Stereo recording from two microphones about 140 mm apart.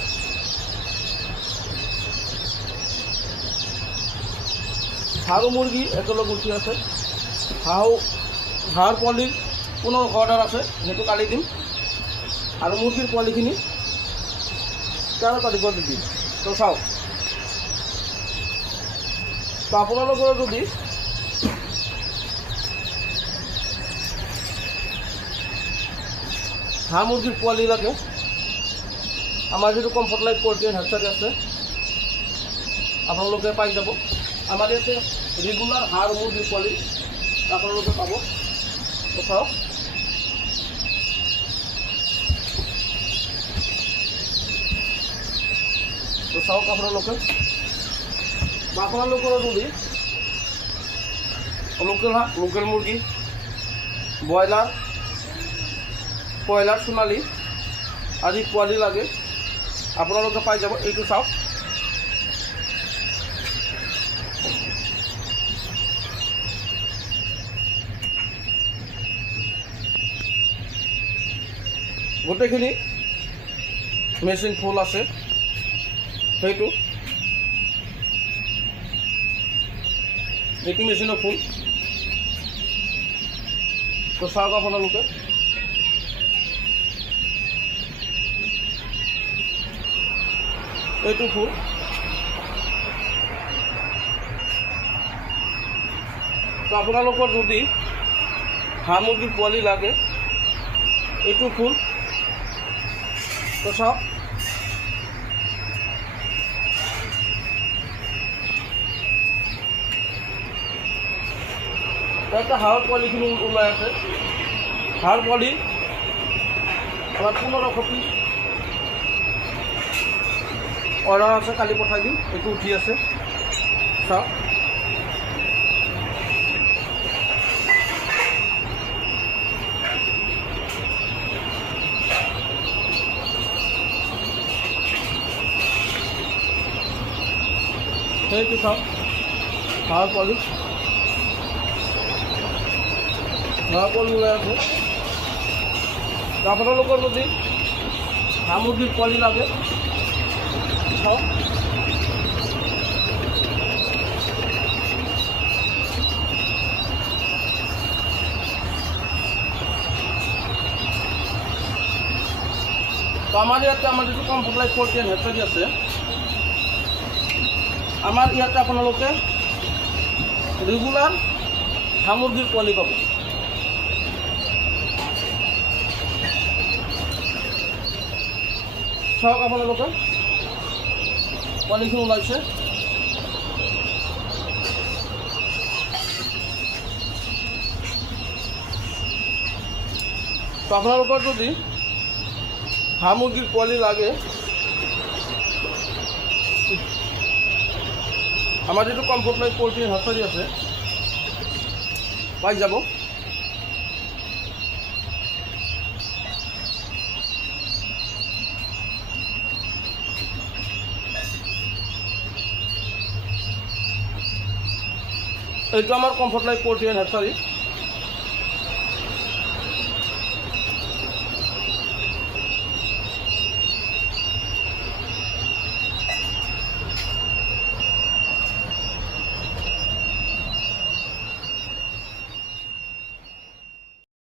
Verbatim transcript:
হাঁহ মুরগি একেলগে উঠি আছে। হাঁহ হাঁহৰ পোৱালিৰ পুনৰ অৰ্ডাৰ আছে, সেইটো কালি দিম। আৰু মুৰ্গীৰ পোৱালিখিনি তেৰ তাৰিখত দিম। তো চাওক, তো আপোনালোকৰ যদি হাঁহ মুরগির পোয়ালি লাগে, আমার যেহেতু কমফর্ট লাইফ কোয়ালিটির নার্সারি আছে, আপনালোকে পাই যাব। আমার ইয়াতে রেগুলার হাঁহ মুরগির পোয়ালি আপনালোকে পাব। কোথাও তো চাওক আপনালোকে, বা আপনালোকৰ যদি লোকেল হাঁহ, লোকেল মুরগি, ব্রয়লার, কয়লার, সোণালী আদি পোৱালি লাগে, আপোনালোকে পাই যাব। এইটো চাওক, গোটেইখিনি মেচিন ফুল আছে। সেইটো এইটো মেচিনৰ ফুল। তো চাওক আপোনালোকে, এইটো ফুল। তো আপোনালোকৰ যদি হাঁহ মুরগির পোৱালি লাগে, এইটো ফুল। তো চাওক, এটা হাঁহৰ পোৱালিখিনি ওলাই আছে। হাঁহৰ পোৱালি আমাৰ পোন্ধৰশ পিছ অর্ডার আছে, কালি পঠাই দিম। এইটো উঠি আছে, চাওক। সেইটো চাওক, হাঁহৰ পোৱালি হাঁহৰ পোৱালি ওলাই আছে। আপোনালোকৰ যদি হাঁহ মুরগির পোৱালি লাগে, চাওক তো আমার ইয়াতে আমার যেটো কমফর্ট লাইফ কোয়ালিটির নার্সারি আছে, আমার ইয়াতে আপোনালোকে রেগুলার হাঁহ মুরগির পোৱালি পাব। চাওক আপোনালোকে, পোৱালিখিনি ওলাইছে। তো আপোনালোকৰ যদি হাঁহ মুরগির পোৱালি লাগে, আমার যেটো কমফর্ট লাইফ কোয়ালিটির নার্সারি আছে, পাই যাব। এইটো আমার কমফর্ট লাইফ কোয়ালিটির নার্সারি।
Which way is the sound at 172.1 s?
10° right (ahead or behind).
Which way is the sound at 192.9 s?
20° right (ahead or behind).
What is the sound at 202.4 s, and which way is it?
Speech, 20° right (ahead or behind).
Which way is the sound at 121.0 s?
10° left (ahead or behind).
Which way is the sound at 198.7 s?
10° right (ahead or behind).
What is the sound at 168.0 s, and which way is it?
A man's voice, 10° right (ahead or behind).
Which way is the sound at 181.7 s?
35° right (ahead or behind).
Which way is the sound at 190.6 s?
25° right (ahead or behind).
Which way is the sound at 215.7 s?
10° right (ahead or behind).